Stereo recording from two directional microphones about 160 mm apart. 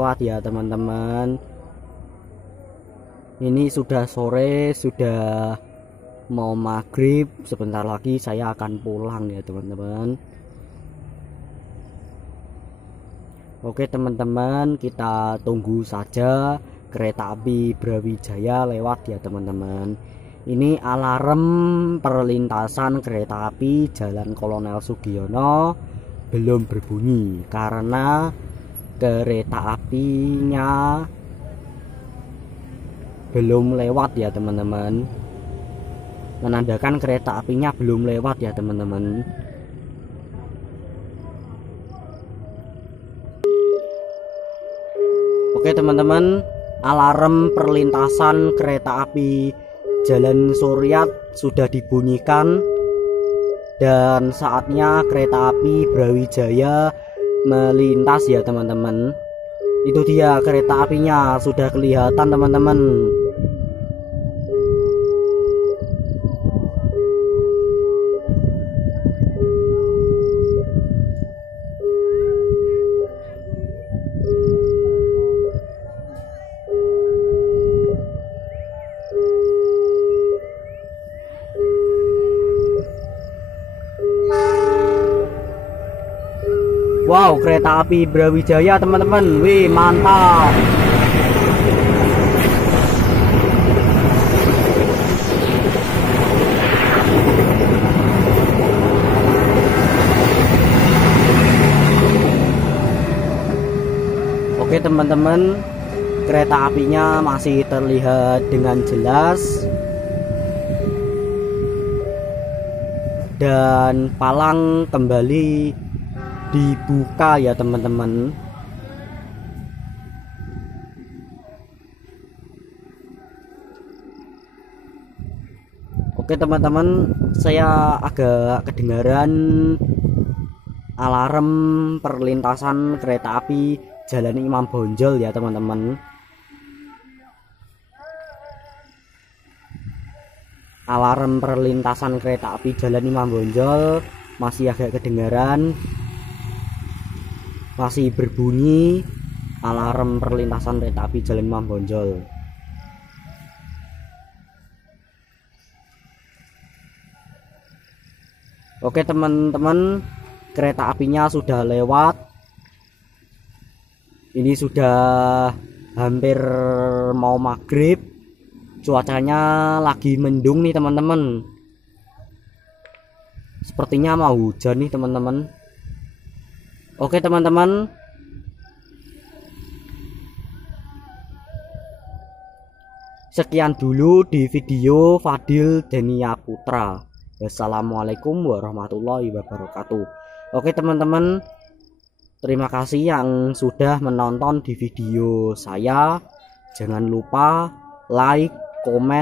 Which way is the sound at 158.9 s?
5° right (ahead or behind).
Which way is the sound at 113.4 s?
Centre (ahead or behind).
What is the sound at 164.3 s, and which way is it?
Speech, 10° right (ahead or behind).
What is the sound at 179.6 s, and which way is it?
Wild animals, 30° left (ahead or behind).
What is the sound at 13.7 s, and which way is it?
A man's voice, 10° right (ahead or behind).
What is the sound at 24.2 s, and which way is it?
A man's voice, 15° right (ahead or behind).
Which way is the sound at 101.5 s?
55° left (ahead or behind).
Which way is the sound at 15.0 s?
15° right (ahead or behind).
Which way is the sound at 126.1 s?
5° right (ahead or behind).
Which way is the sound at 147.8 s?
Centre (ahead or behind).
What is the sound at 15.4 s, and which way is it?
Speech, 5° right (ahead or behind).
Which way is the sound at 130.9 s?
Centre (ahead or behind).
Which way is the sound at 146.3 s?
40° left (ahead or behind).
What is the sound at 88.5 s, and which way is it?
A man's voice, 5° right (ahead or behind).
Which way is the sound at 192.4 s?
5° right (ahead or behind).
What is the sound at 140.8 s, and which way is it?
Speech, 10° right (ahead or behind).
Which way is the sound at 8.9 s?
15° right (ahead or behind).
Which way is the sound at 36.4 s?
5° right (ahead or behind).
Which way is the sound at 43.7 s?
30° left (ahead or behind).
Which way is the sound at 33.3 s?
10° right (ahead or behind).